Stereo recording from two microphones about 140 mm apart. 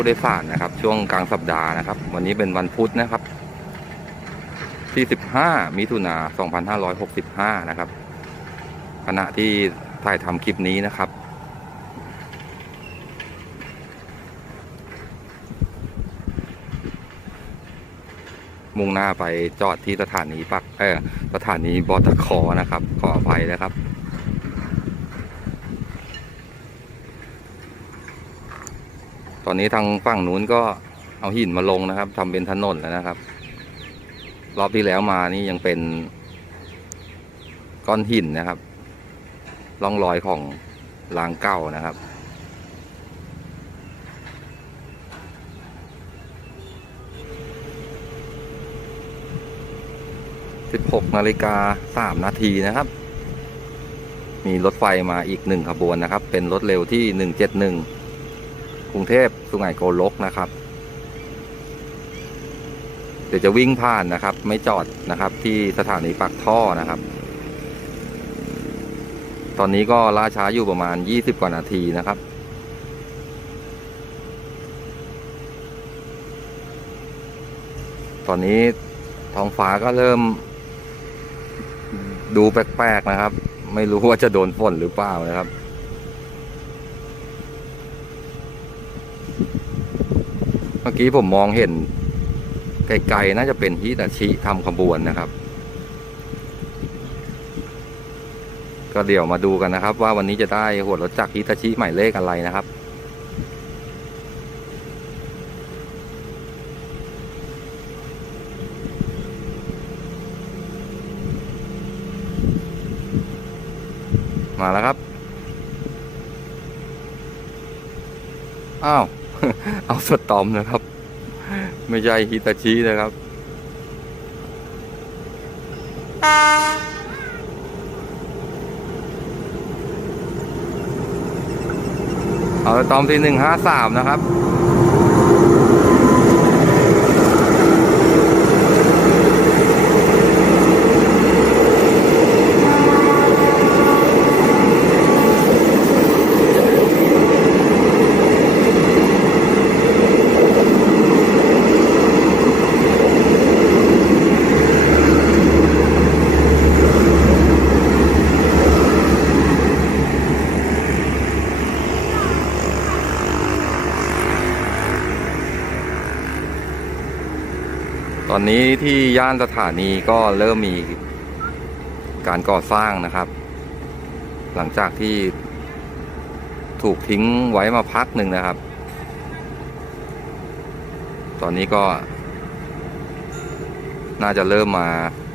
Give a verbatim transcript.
ผู้โดยสารนะครับช่วงกลางสัปดาห์นะครับวันนี้เป็นวันพุธนะครับที่สิบห้ามิถุนายนสองพันห้าร้อยหกสิบห้านะครับขณะที่ถ่ายทำคลิปนี้นะครับมุ่งหน้าไปจอดที่สถานีปักเออสถานีบตคนะครับขออภัยนะครับตอนนี้ทางฝั่งนู้นก็เอาหินมาลงนะครับทำเป็นถนนแล้วนะครับรอบที่แล้วมานี่ยังเป็นก้อนหินนะครับร่องรอยของรางเก่านะครับสิบหกนาฬิกาสามนาทีนะครับมีรถไฟมาอีกหนึ่งขบวนนะครับเป็นรถเร็วที่หนึ่งเจ็ดหนึ่งกรุงเทพสุไหงโกลกนะครับเดี๋ยวจะวิ่งผ่านนะครับไม่จอดนะครับที่สถานีปากท่อนะครับตอนนี้ก็ล่าช้าอยู่ประมาณยี่สิบกว่านาทีนะครับตอนนี้ท้องฟ้าก็เริ่มดูแปลกๆนะครับไม่รู้ว่าจะโดนฝนหรือเปล่านะครับเมื่อกี้ผมมองเห็นไกลๆน่าจะเป็นฮิตาชิทำขบวนนะครับก็เดี๋ยวมาดูกันนะครับว่าวันนี้จะได้หัวรถจักรฮิตาชิหมายเลขอะไรนะครับมาแล้วครับอ้าวเอาสตอมนะครับไม่ใช่ฮิตาชินะครับเอาสตอมที่หนึ่งห้าสามนะครับตอนนี้ที่ย่านสถานีก็เริ่มมีการก่อสร้างนะครับหลังจากที่ถูกทิ้งไว้มาพักหนึ่งนะครับตอนนี้ก็น่าจะเริ่มมา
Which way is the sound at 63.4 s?
10° left (ahead or behind).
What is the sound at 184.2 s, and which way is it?
Speech, 10° left (ahead or behind).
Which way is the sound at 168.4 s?
10° left (ahead or behind).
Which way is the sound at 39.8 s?
15° left (ahead or behind).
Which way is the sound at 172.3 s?
10° left (ahead or behind).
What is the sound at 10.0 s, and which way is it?
Speech, 5° left (ahead or behind).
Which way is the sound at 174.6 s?
15° left (ahead or behind).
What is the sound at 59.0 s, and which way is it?
Speech, 5° left (ahead or behind).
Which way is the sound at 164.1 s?
Centre (ahead or behind).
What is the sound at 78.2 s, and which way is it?
Speech, 10° left (ahead or behind).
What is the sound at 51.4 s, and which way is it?
Speech, 5° left (ahead or behind).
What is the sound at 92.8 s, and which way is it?
Speech, 10° left (ahead or behind).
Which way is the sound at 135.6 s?
Centre (ahead or behind).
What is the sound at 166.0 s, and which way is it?
Vehicle, 25° left (ahead or behind).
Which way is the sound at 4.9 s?
15° left (ahead or behind).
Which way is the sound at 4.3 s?
25° left (ahead or behind).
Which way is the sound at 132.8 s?
10° left (ahead or behind).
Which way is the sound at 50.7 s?
20° left (ahead or behind).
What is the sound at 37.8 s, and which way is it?
A man's voice, 15° left (ahead or behind).